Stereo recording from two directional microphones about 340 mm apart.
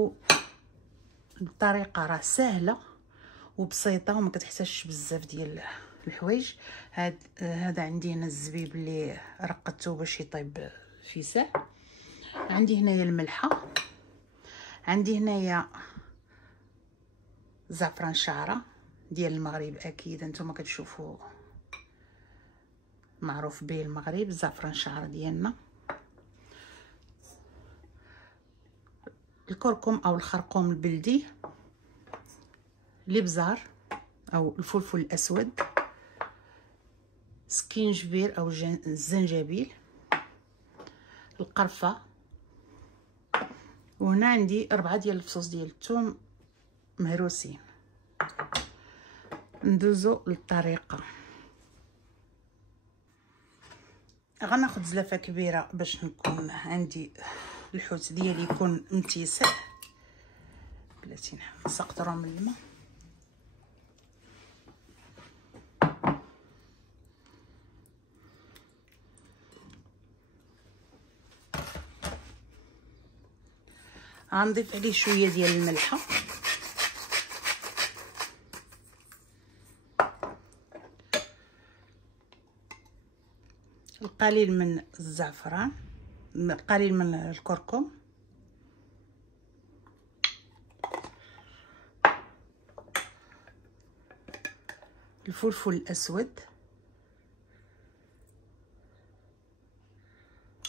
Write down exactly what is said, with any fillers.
الطريقه راه سهله وبسيطه وما كتحتاجش بزاف ديال الحوايج. هاد هذا عندي هنا الزبيب اللي رقدته باش يطيب في ساع. عندي هنايا الملحه، عندي هنايا زعفران شعره ديال المغرب، اكيد نتوما كتشوفوا معروف به المغرب الزعفران شعره ديالنا. الكركم او الخرقوم البلدي، الابزار او الفلفل الاسود، سكينجبير او الزنجبيل، القرفه، وهنا عندي أربعة ديال الفصوص ديال الثوم مهروسين. ندوزو للطريقه. غناخد زلافه كبيره باش نكون عندي الحوت ديالي يكون متيسع. بلاتي نسقطرو من الماء. غنضيف عليه شويه ديال الملحه، القليل من الزعفران، القليل من الكركم، الفلفل الاسود،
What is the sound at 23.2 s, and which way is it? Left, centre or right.
Speech, centre.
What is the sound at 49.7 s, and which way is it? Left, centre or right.
Speech, right.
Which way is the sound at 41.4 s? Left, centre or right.
Centre.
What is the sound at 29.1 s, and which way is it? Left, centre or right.
Speech, centre.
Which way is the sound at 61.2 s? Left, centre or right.
Centre.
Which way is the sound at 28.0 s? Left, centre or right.
Centre.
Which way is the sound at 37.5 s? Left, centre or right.
Centre.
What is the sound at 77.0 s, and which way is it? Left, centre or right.
Wood, centre.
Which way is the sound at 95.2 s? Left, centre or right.
Centre.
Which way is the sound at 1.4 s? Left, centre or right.
Centre.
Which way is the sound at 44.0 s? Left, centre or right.
Right.